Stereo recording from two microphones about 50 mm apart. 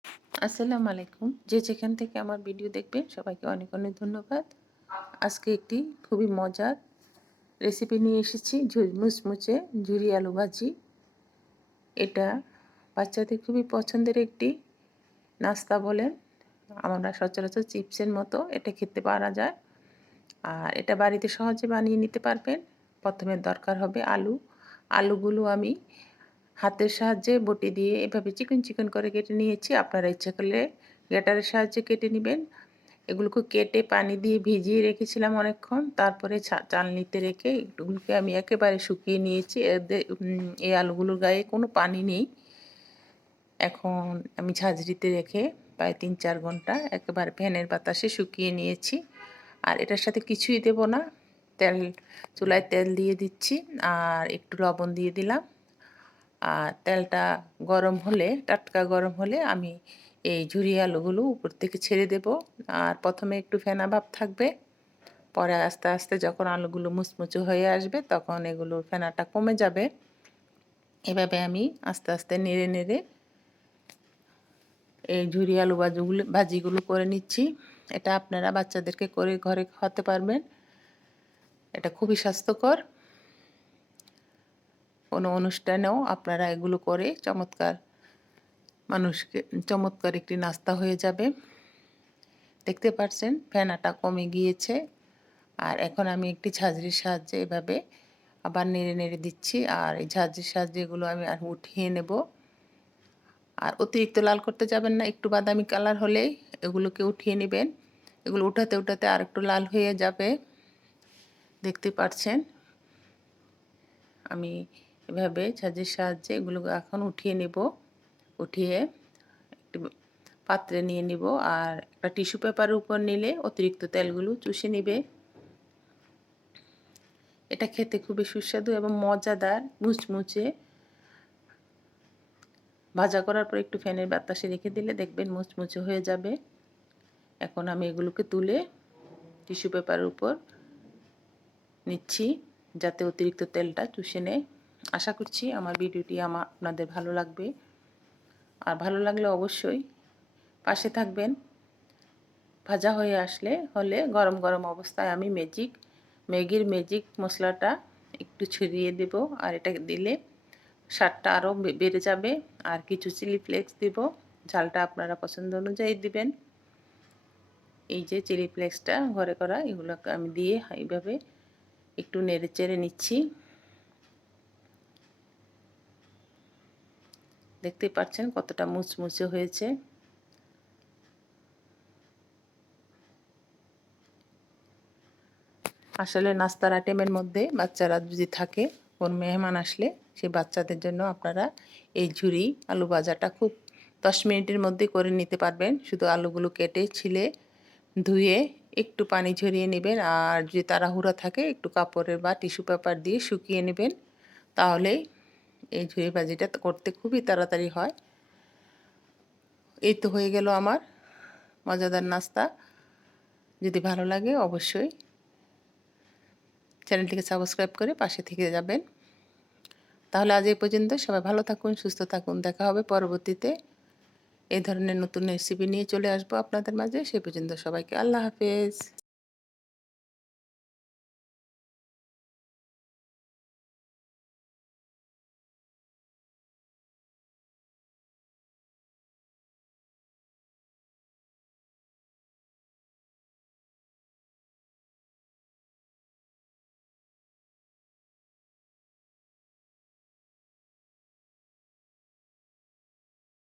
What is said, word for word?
আসসালামু আলাইকুম। যে যেখান থেকে আমার ভিডিও দেখবেন সবাইকে অনেক অনেক ধন্যবাদ। আজকে একটি খুবই মজার রেসিপি নিয়ে এসেছি, মুচমুচে ঝুরি আলু ভাজি। এটা বাচ্চাদের খুবই পছন্দের একটি নাস্তা বলেন, আমরা সচরাচর চিপসের মতো এটা খেতে পারা যায়। আর এটা বাড়িতে সহজে বানিয়ে নিতে পারবেন। প্রথমে দরকার হবে আলু। আলুগুলো আমি হাতের সাহায্যে বটি দিয়ে এভাবে চিকন চিকন করে কেটে নিয়েছি। আপনারা ইচ্ছা করলে গ্রেটারের সাহায্যে কেটে নেবেন। এগুলোকে কেটে পানি দিয়ে ভিজিয়ে রেখেছিলাম অনেকক্ষণ, তারপরে চালনিতে রেখে এগুলোকে আমি একেবারে শুকিয়ে নিয়েছি। এই আলুগুলোর গায়ে কোনো পানি নেই। এখন আমি ঝাঁঝরিতে রেখে প্রায় তিন চার ঘন্টা একেবারে ফ্যানের বাতাসে শুকিয়ে নিয়েছি। আর এটার সাথে কিছুই দেব না, তেল চুলায় তেল দিয়ে দিচ্ছি আর একটু লবণ দিয়ে দিলাম। আর তেলটা গরম হলে, টাটকা গরম হলে আমি এই ঝুরি আলুগুলো উপর থেকে ছেড়ে দেব। আর প্রথমে একটু ফেনা ভাব থাকবে, পরে আস্তে আস্তে যখন আলুগুলো মুচমুচে হয়ে আসবে তখন এগুলোর ফেনাটা কমে যাবে। এভাবে আমি আস্তে আস্তে নেড়ে নেড়ে এই ঝুরি আলু ভাজিগুলো ভাজিগুলো করে নিচ্ছি। এটা আপনারা বাচ্চাদেরকে করে ঘরে খাওয়াতে পারবেন। এটা খুবই স্বাস্থ্যকর। কোনো অনুষ্ঠানেও আপনারা এগুলো করে চমৎকার মানুষকে চমৎকার একটি নাস্তা হয়ে যাবে। দেখতে পাচ্ছেন ফেনাটা কমে গিয়েছে। আর এখন আমি একটি ঝাঁঝরির সাহায্যে এভাবে আবার নেড়ে নেড়ে দিচ্ছি। আর এই ঝাঁঝরির সাহায্যে এগুলো আমি আর উঠিয়ে নেব। আর অতিরিক্ত লাল করতে যাবেন না, একটু বাদামি কালার হলেই এগুলোকে উঠিয়ে নেবেন। এগুলো উঠাতে উঠাতে আর একটু লাল হয়ে যাবে। দেখতে পাচ্ছেন আমি এভাবে ঝাঁঝরির সাহায্যে এগুলো এখন উঠিয়ে নেব। উঠিয়ে একটি পাত্রে নিয়ে নিব। আর একটা টিস্যু পেপারের উপর নিলে অতিরিক্ত তেলগুলো চুষে নেবে। এটা খেতে খুবই সুস্বাদু এবং মজাদার, মুচমুচে। ভাজা করার পর একটু ফ্যানের বাতাসে রেখে দিলে দেখবেন মুচমুচে হয়ে যাবে। এখন আমি এগুলোকে তুলে টিস্যু পেপারের উপর নিচ্ছি যাতে অতিরিক্ত তেলটা চুষে নেয়। আশা করছি আমার ভিডিওটি আমার আপনাদের ভালো লাগবে। আর ভালো লাগলে অবশ্যই পাশে থাকবেন। ভাজা হয়ে আসলে হলে গরম গরম অবস্থায় আমি ম্যাজিক ম্যাগির ম্যাজিক মশলাটা একটু ছড়িয়ে দেব। আর এটা দিলে স্বাদটা আরও বেড়ে যাবে। আর কিছু চিলি ফ্লেক্স দেব, ঝালটা আপনারা পছন্দ অনুযায়ী দিবেন। এই যে চিলি ফ্লেক্সটা ঘরে করা, এগুলোকে আমি দিয়ে এইভাবে একটু নেড়ে চেড়ে নিচ্ছি। দেখতে পাচ্ছেন কতটা মুচমুচে হয়েছে। আসলে নাস্তার আইটেমের মধ্যে বাচ্চারা যদি থাকে, কোন মেহমান আসলে সেই বাচ্চাদের জন্য আপনারা এই ঝুরি আলু ভাজাটা খুব দশ মিনিটের মধ্যে করে নিতে পারবেন। শুধু আলুগুলো কেটে ছিলে ধুয়ে একটু পানি ঝরিয়ে নেবেন। আর যদি তাড়াহুড়া থাকে একটু কাপড়ের বা টিস্যু পেপার দিয়ে শুকিয়ে নেবেন, তাহলেই এই ঝুরি ভাজিটা করতে খুবই তাড়াতাড়ি হয়। এই তো হয়ে গেল আমার মজাদার নাস্তা। যদি ভালো লাগে অবশ্যই চ্যানেলটিকে সাবস্ক্রাইব করে পাশে থেকে যাবেন। তাহলে আজ এই পর্যন্ত। সবাই ভালো থাকুন, সুস্থ থাকুন। দেখা হবে পরবর্তীতে এই ধরনের নতুন রেসিপি নিয়ে চলে আসবো আপনাদের মাঝে। সে পর্যন্ত সবাইকে আল্লাহ হাফেজ।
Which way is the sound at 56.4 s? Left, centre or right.
Centre.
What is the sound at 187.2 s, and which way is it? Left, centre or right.
Speech, centre.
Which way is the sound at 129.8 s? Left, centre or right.
Right.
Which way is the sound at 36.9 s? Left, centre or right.
Right.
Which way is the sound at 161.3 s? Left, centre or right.
Centre.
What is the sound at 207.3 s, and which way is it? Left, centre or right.
Speech, centre.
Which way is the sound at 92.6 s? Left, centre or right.
Centre.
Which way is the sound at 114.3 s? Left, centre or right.
Centre.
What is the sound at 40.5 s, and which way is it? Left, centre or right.
Speech, centre.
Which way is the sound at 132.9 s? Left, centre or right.
Centre.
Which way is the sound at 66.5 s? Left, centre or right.
Centre.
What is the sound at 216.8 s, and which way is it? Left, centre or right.
A woman's voice, centre.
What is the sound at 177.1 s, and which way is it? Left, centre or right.
Speech, centre.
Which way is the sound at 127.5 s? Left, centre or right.
Centre.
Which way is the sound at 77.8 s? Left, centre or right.
Centre.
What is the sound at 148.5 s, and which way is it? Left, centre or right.
Speech, centre.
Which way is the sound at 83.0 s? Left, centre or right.
Right.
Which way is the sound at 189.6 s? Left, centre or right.
Centre.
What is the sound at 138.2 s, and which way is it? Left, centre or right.
Speech, centre.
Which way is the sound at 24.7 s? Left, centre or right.
Centre.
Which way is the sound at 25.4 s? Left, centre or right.
Centre.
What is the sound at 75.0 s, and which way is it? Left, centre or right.
Speech, right.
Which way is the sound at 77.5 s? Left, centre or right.
Right.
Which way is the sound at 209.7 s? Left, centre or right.
Centre.